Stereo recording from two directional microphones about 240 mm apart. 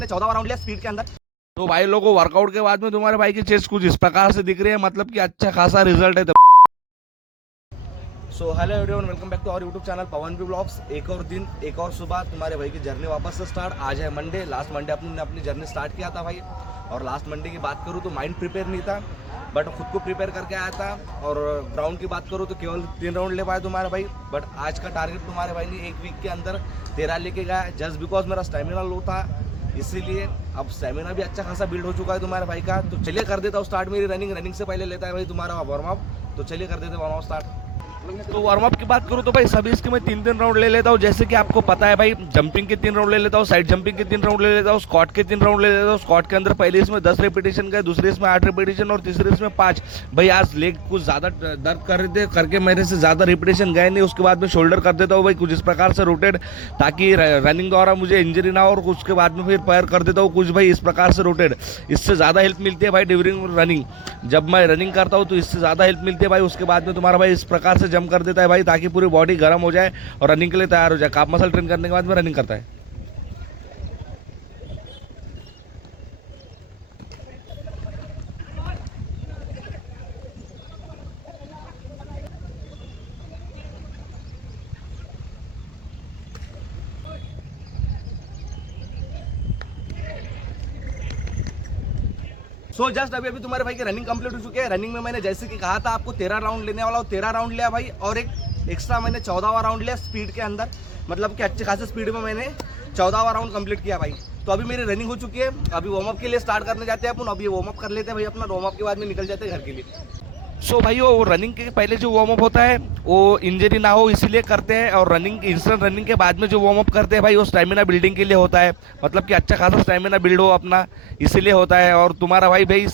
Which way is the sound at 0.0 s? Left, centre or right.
Centre.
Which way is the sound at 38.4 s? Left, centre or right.
Right.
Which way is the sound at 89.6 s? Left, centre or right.
Right.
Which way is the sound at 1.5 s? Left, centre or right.
Right.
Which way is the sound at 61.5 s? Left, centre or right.
Right.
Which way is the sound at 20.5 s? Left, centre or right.
Centre.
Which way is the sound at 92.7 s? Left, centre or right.
Centre.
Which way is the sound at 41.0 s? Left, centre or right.
Right.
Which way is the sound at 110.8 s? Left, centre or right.
Right.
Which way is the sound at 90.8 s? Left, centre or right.
Right.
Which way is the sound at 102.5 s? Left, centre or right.
Centre.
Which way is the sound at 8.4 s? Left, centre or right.
Centre.